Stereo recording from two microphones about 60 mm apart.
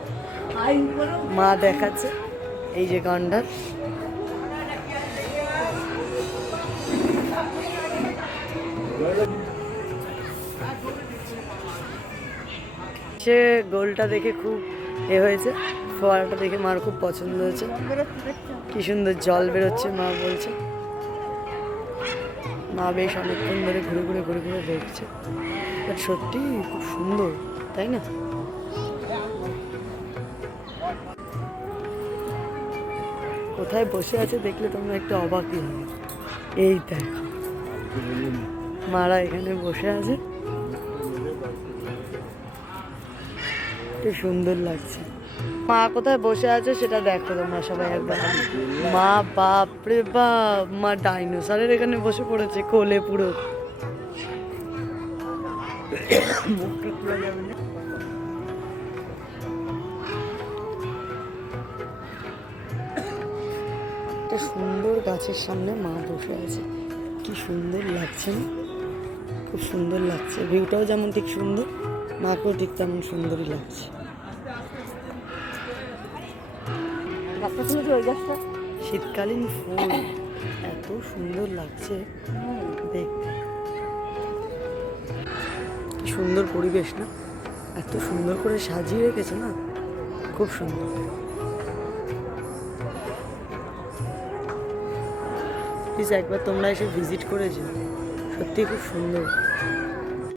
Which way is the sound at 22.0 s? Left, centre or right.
Right.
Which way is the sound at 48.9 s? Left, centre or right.
Centre.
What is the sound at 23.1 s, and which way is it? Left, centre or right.
Speech, right.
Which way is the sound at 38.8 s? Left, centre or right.
Right.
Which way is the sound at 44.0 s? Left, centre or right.
Right.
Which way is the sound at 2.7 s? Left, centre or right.
Centre.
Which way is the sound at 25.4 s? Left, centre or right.
Right.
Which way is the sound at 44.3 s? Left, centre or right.
Right.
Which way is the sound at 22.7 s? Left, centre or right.
Centre.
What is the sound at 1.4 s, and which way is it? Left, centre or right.
Speech, right.